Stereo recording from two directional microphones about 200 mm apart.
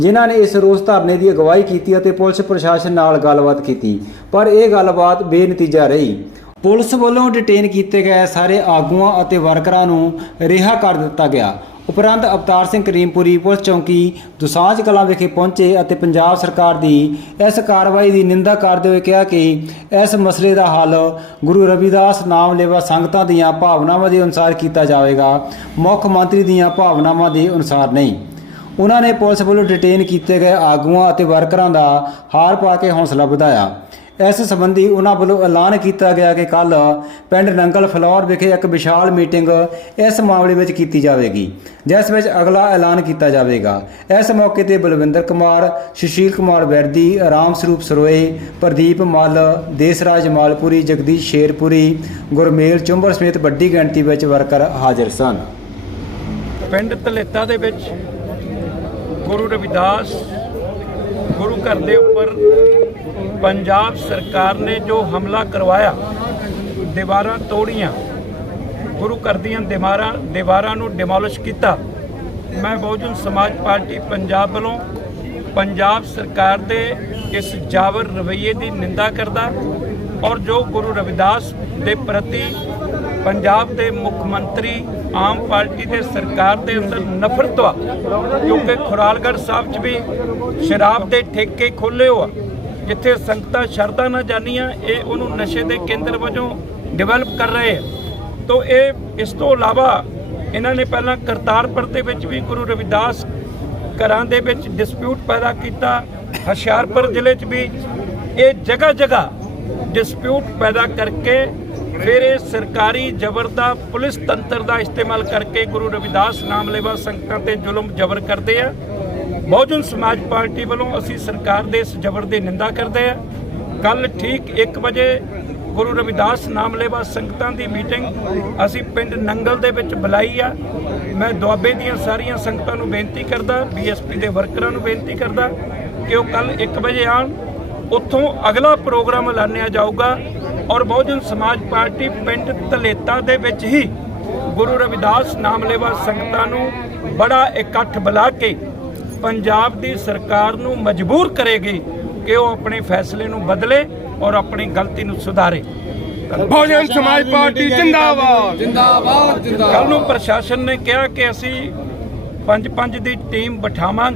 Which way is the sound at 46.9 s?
45° left (ahead or behind).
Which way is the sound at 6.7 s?
35° left (ahead or behind).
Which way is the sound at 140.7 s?
Centre (ahead or behind).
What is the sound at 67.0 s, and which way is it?
Speech, 5° right (ahead or behind).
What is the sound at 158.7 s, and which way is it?
Choir, 50° left (ahead or behind).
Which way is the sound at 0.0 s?
20° left (ahead or behind).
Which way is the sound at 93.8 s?
5° right (ahead or behind).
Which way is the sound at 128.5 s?
5° right (ahead or behind).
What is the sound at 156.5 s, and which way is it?
A man's voice, 10° left (ahead or behind).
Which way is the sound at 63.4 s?
5° right (ahead or behind).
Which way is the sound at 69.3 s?
5° right (ahead or behind).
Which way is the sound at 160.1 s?
Centre (ahead or behind).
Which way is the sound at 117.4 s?
5° right (ahead or behind).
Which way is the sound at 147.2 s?
Centre (ahead or behind).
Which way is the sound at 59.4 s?
5° right (ahead or behind).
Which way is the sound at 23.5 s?
40° left (ahead or behind).